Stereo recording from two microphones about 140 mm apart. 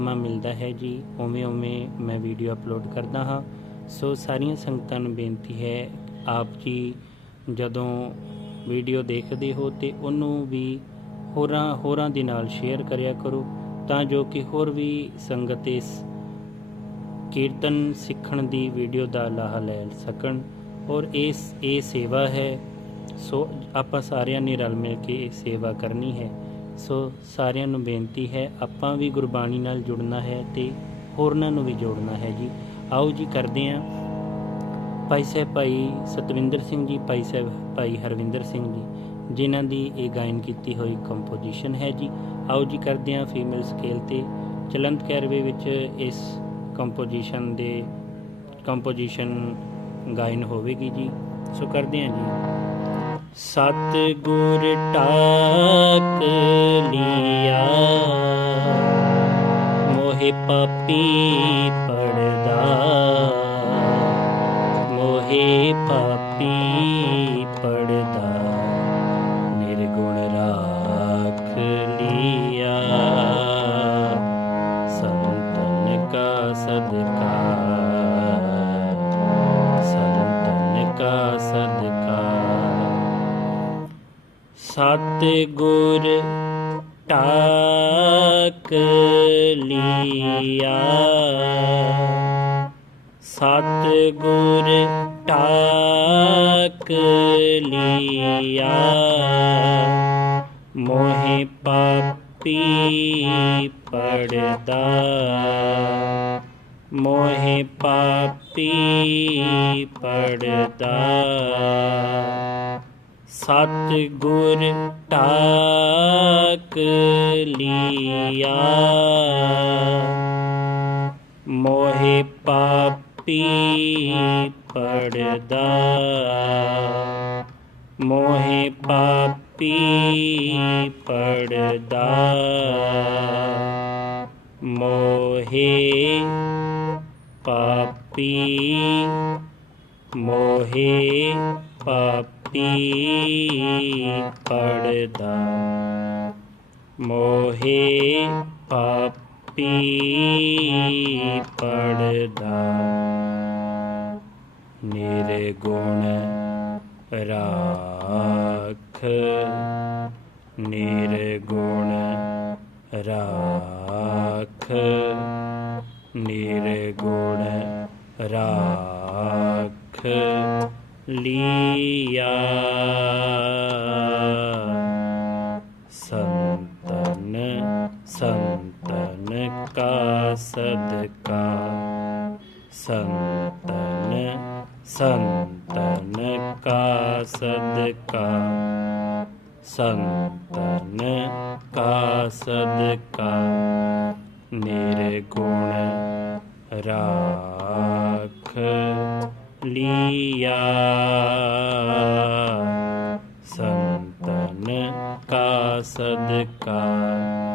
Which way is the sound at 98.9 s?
60° left (ahead or behind).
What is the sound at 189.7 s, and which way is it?
Speech, 50° left (ahead or behind).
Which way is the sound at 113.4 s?
55° left (ahead or behind).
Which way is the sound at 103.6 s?
55° left (ahead or behind).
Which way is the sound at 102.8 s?
60° left (ahead or behind).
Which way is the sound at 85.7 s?
45° left (ahead or behind).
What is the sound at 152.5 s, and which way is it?
Music, 30° left (ahead or behind).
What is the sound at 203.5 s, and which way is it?
Music, 55° left (ahead or behind).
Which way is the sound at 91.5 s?
15° left (ahead or behind).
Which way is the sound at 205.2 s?
50° left (ahead or behind).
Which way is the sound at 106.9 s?
60° left (ahead or behind).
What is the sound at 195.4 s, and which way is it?
Music, 30° left (ahead or behind).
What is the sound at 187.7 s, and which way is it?
Speech, 55° left (ahead or behind).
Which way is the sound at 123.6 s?
55° left (ahead or behind).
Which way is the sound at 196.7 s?
55° left (ahead or behind).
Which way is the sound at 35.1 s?
40° left (ahead or behind).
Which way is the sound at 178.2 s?
55° left (ahead or behind).